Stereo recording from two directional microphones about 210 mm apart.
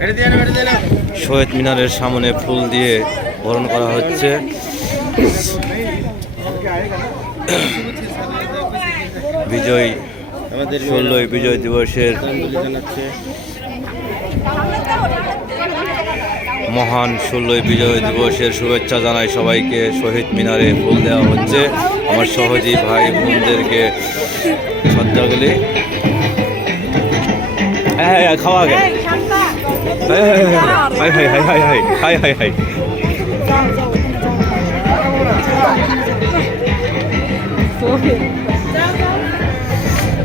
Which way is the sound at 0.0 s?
65° right (ahead or behind).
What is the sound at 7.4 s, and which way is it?
Speech, centre (ahead or behind).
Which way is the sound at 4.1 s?
5° right (ahead or behind).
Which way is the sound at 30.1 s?
20° right (ahead or behind).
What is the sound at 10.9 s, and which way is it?
Speech, 10° left (ahead or behind).